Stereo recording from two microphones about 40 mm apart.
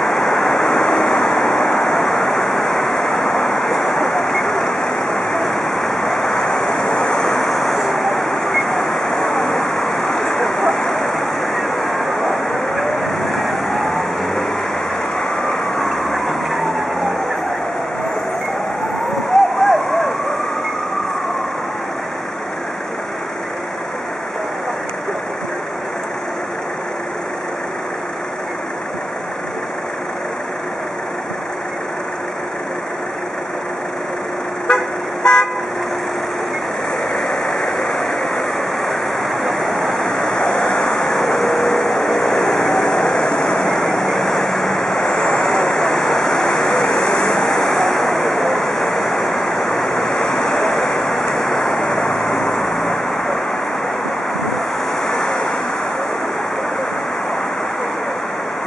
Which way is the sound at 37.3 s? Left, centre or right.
Centre.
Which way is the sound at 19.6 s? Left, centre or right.
Centre.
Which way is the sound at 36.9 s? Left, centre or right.
Centre.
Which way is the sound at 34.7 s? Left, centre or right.
Left.